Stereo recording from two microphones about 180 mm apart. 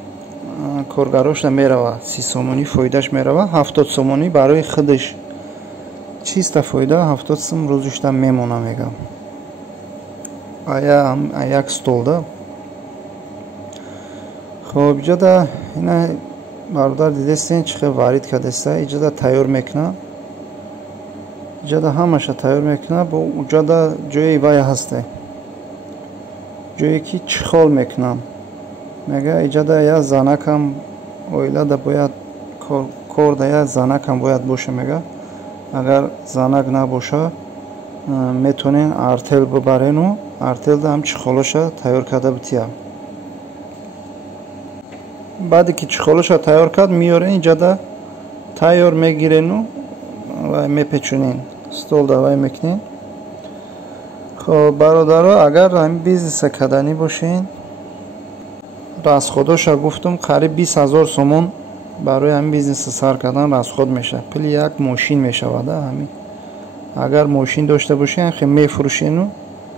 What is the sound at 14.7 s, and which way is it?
Speech, 15° right (ahead or behind).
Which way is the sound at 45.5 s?
25° right (ahead or behind).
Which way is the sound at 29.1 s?
20° right (ahead or behind).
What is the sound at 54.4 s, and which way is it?
A man's voice, 20° right (ahead or behind).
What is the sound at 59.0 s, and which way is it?
A man's voice, 20° right (ahead or behind).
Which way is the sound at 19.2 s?
15° right (ahead or behind).